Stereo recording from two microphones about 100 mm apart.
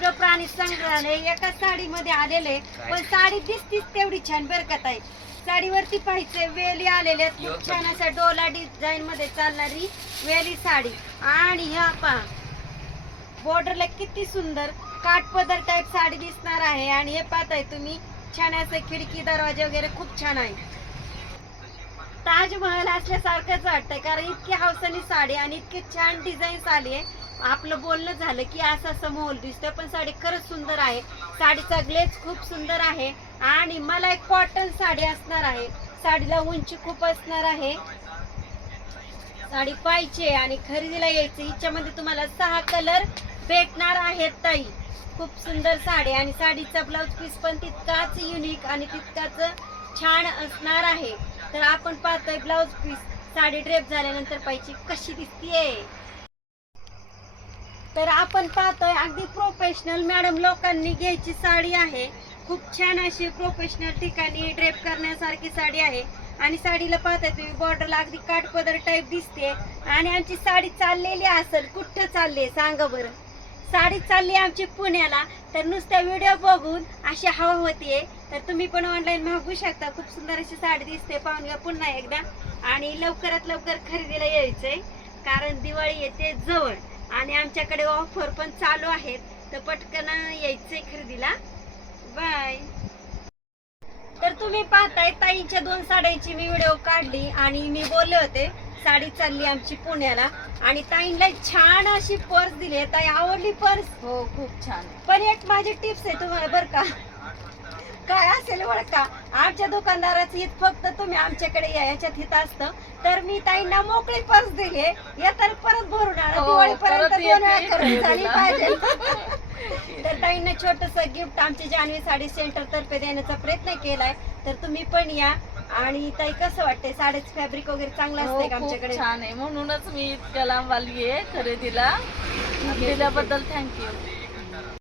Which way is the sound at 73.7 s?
15° left (ahead or behind).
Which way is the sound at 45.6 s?
15° left (ahead or behind).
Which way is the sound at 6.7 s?
65° left (ahead or behind).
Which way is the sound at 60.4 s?
15° left (ahead or behind).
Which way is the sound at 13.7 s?
10° left (ahead or behind).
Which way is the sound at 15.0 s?
10° left (ahead or behind).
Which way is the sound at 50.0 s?
15° left (ahead or behind).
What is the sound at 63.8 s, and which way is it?
A woman's voice, 20° left (ahead or behind).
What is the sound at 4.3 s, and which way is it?
A woman's voice, 60° left (ahead or behind).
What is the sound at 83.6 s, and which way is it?
A woman's voice, 25° left (ahead or behind).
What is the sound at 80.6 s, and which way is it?
A woman's voice, 20° left (ahead or behind).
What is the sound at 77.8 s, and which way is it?
A woman's voice, 15° left (ahead or behind).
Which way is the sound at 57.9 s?
35° left (ahead or behind).